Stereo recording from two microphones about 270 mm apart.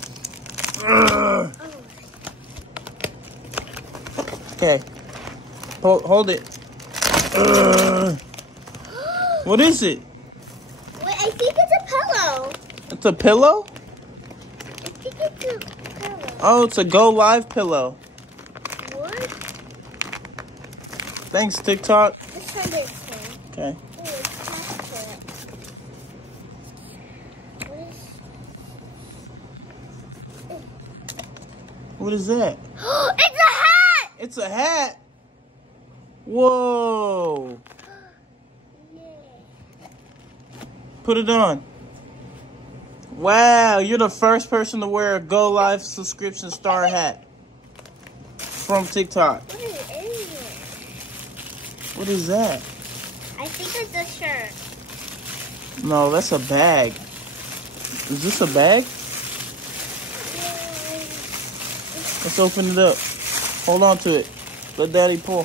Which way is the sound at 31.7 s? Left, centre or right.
Centre.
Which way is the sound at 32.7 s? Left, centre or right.
Centre.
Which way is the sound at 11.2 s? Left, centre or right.
Centre.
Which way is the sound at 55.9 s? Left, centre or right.
Centre.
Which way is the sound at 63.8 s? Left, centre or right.
Centre.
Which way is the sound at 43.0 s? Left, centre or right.
Centre.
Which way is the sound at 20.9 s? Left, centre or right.
Centre.